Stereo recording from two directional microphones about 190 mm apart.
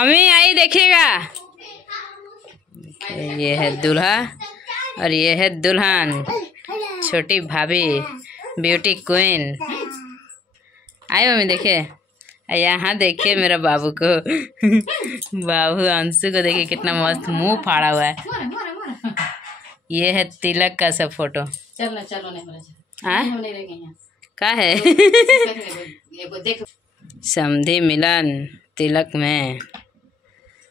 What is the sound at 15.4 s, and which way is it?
A woman's voice, 5° right (ahead or behind).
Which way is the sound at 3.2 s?
Centre (ahead or behind).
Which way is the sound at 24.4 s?
Centre (ahead or behind).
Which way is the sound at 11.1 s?
20° right (ahead or behind).